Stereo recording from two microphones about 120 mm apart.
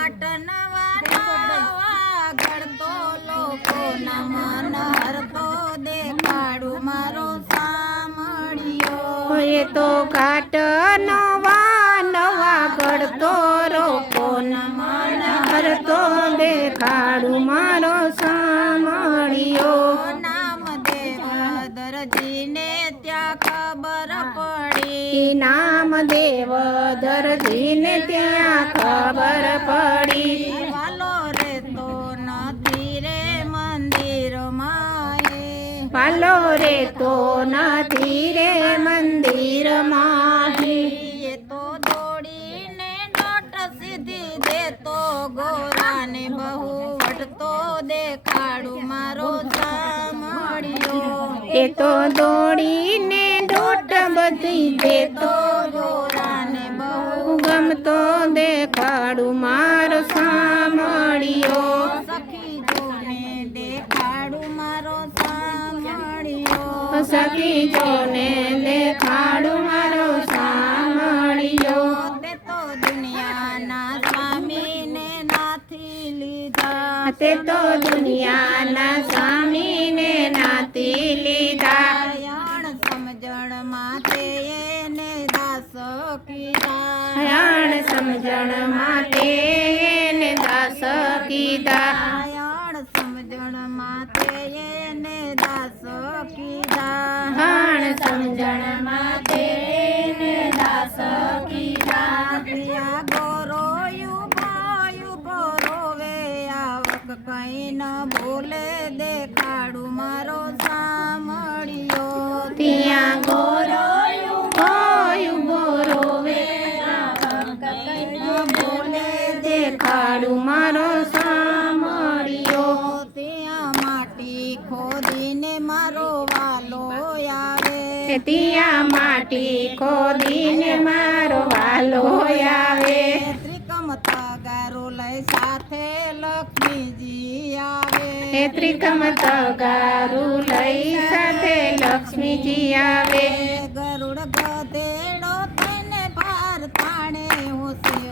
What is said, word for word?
નવા નવા ઘડતો લોકોના મન હરતો દેખાડું મારો સામળિયો એ તો ઘાટ નવા નવા ઘડતો લોકોના મન હરતો દેખાડું મારો સામળિયો નામદેવ દરજીને ત્યાં ખબર પડી નામદેવ દરજીને ત્યાં ખબર પડી વાલો રે તો નથી રે મંદિરમાં વાલો રે તો નથી રે મંદિરમાં એ તો દોડીને નોટ સીધી દેતો ગોરાને બહુ વટતો દેખાડું મારો સામળિયો એ તો દોડીને દોટ બધી દેતો ગોરાને બહુ ગમતો દેખાડું મારો સામળિયો સખી જોને દેખાડું મારો સામળિયો સખી જોને દેખાડું મારો સામળિયો તે તો દુનિયાના સ્વામીને નાથી લીધા તે તો દુનિયાના સ્વામીને નાથી લીધા સમજણ માટે એને દાસ કીધા સમજણ માટે એને દાસ કીધા સમજણ માટે એને દાસ કીધા સમજણ માટે એને દાસ કીધા પ્રિયા ગોરોયું ભાયું ગોરોવે આવક કઈ ન બોલે દેખાડું મારો સામળિયો ત્યાં ગોરોયું ભાયું ગોરોવે દેખાડું મારો સામળિયો ત્યાં માટી ખોદીને મારો વાલો આવે ત્યાં માટી ખોદીને મારો વાલો આવે ત્રિકમ તગારો લઈ સાથે લક્ષ્મીજી આવે ત્રિકમ તગારો લઈ સાથે લક્ષ્મીજી આવે ગરુડ ગધેડો તને ભાર તાણે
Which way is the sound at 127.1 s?
30° right (ahead or behind).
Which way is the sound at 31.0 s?
5° right (ahead or behind).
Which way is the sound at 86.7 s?
55° right (ahead or behind).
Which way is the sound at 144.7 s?
25° right (ahead or behind).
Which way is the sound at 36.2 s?
10° right (ahead or behind).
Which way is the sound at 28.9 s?
15° right (ahead or behind).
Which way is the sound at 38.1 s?
25° right (ahead or behind).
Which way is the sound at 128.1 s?
5° left (ahead or behind).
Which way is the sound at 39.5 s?
45° right (ahead or behind).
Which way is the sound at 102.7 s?
20° right (ahead or behind).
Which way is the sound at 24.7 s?
25° right (ahead or behind).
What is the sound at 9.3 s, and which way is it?
Music, 15° right (ahead or behind).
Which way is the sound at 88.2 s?
15° left (ahead or behind).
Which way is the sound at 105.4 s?
15° right (ahead or behind).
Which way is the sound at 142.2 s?
5° left (ahead or behind).